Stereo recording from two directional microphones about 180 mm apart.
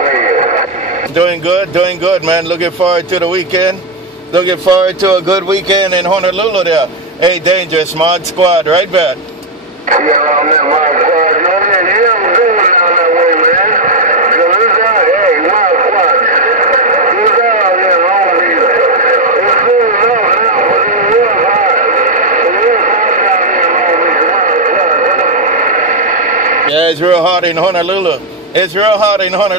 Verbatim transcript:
Doing good, doing good, man. Looking forward to the weekend. Looking forward to a good weekend in Honolulu there. Hey, Dangerous, Mod Squad, right back. Yeah, I'm in Mod Squad, man. And here I'm going down that way, man. So who's out? Hey, Mod Squad. Who's out here in Long Beach? It's cooling off now, but it was hot. It was hot down here in Long Beach. Mod Squad. Yeah, it's real hot in Honolulu. It's real hot in Honolulu.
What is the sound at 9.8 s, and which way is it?
Radio, 45° right (ahead or behind).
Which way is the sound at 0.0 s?
40° right (ahead or behind).